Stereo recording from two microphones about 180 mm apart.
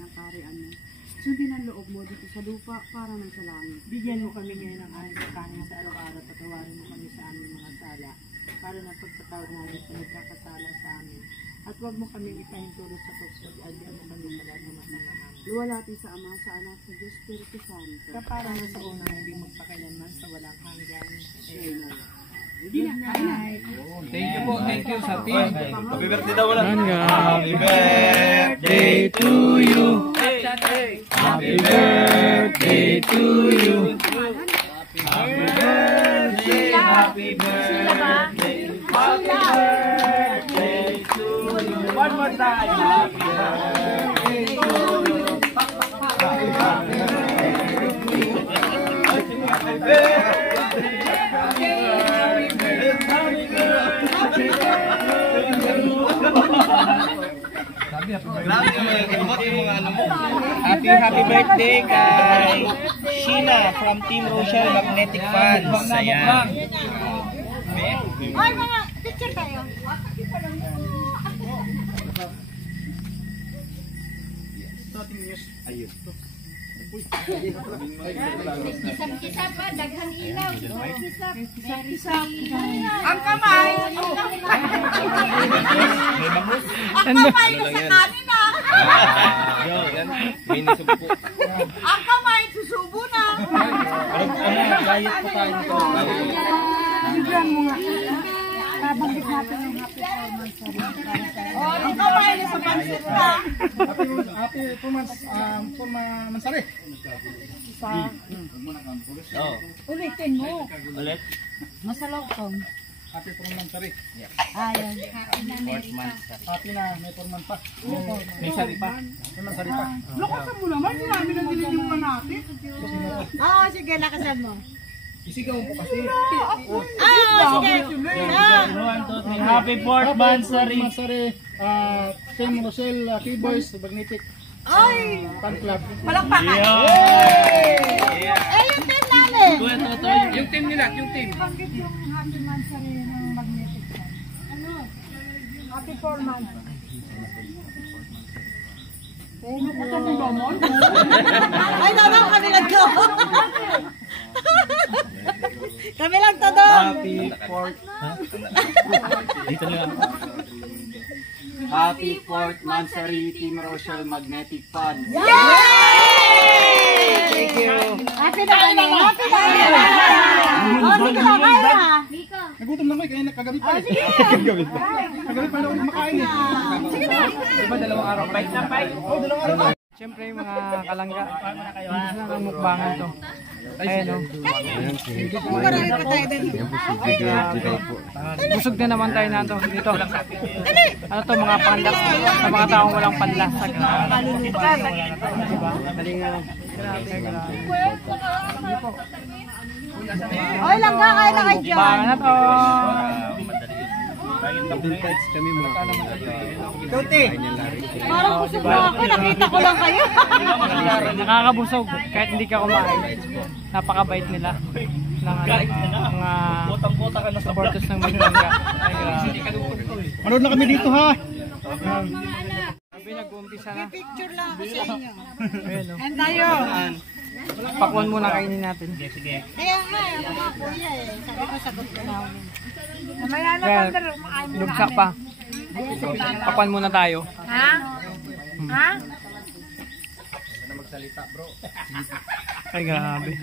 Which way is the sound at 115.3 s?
50° left (ahead or behind).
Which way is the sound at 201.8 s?
5° right (ahead or behind).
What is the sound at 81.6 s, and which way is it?
A woman's voice, 15° left (ahead or behind).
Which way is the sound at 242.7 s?
15° right (ahead or behind).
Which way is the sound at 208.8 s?
30° left (ahead or behind).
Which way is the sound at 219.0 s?
5° right (ahead or behind).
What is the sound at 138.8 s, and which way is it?
Children playing, 30° right (ahead or behind).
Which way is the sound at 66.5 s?
30° left (ahead or behind).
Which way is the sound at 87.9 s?
10° left (ahead or behind).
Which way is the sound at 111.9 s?
Centre (ahead or behind).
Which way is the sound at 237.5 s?
25° left (ahead or behind).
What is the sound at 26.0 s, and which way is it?
Speech, 40° left (ahead or behind).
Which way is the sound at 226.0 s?
35° left (ahead or behind).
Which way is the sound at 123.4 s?
40° right (ahead or behind).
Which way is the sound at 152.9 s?
30° right (ahead or behind).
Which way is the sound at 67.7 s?
60° left (ahead or behind).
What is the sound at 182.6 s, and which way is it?
Speech, 15° right (ahead or behind).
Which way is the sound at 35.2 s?
65° left (ahead or behind).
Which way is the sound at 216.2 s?
5° right (ahead or behind).